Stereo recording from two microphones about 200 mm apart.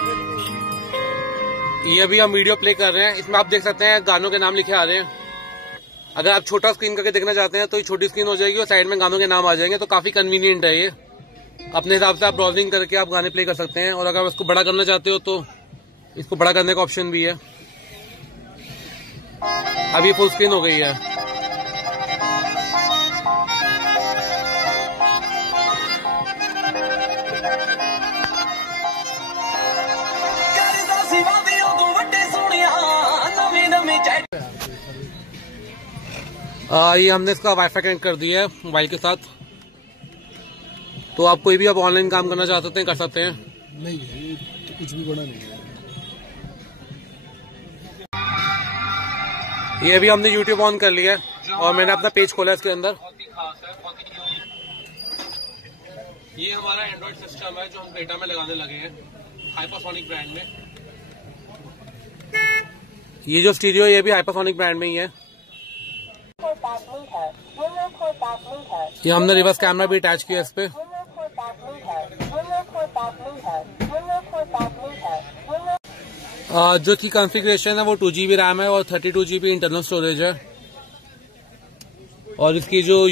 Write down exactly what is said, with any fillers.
ये अभी हम वीडियो प्ले कर रहे हैं, इसमें आप देख सकते हैं गानों के नाम लिखे आ रहे हैं। अगर आप छोटा स्क्रीन करके देखना चाहते हैं तो ये छोटी स्क्रीन हो जाएगी और साइड में गानों के नाम आ जाएंगे, तो काफी कन्वीनियंट है ये। अपने हिसाब से आप ब्राउजिंग करके आप गाने प्ले कर सकते हैं, और अगर उसको बड़ा करना चाहते हो तो इसको बड़ा करने का ऑप्शन भी है। अब ये फुल स्क्रीन हो गई है। आ, ये हमने इसका वाईफाई कनेक्ट कर दिया है मोबाइल के साथ, तो आप कोई भी आप ऑनलाइन काम करना चाह सकते हैं, कर सकते हैं। नहीं है तो कुछ भी बड़ा नहीं है। ये भी हमने यूट्यूब ऑन कर लिया है और मैंने अपना पेज खोला इसके अंदर। ये हमारा एंड्रॉइड सिस्टम है जो हम बेटा में लगाने लगे हैं, हाइपरसोनिक ब्रांड में। ये जो स्टीरियो ये भी हाइपरसोनिक ब्रांड में ही है। ये हमने रिवर्स कैमरा भी अटैच किया इस पे। आ, जो की कॉन्फ़िगरेशन है वो टू जीबी रैम है और thirty two GB internal storage है, और इसकी जो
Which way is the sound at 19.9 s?
20° left (ahead or behind).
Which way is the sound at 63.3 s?
15° left (ahead or behind).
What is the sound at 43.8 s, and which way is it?
Speech, 55° left (ahead or behind).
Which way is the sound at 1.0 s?
45° left (ahead or behind).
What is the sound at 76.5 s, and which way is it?
Speech, 20° left (ahead or behind).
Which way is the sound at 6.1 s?
20° left (ahead or behind).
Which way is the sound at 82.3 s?
35° left (ahead or behind).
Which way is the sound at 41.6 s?
15° left (ahead or behind).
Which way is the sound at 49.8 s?
15° left (ahead or behind).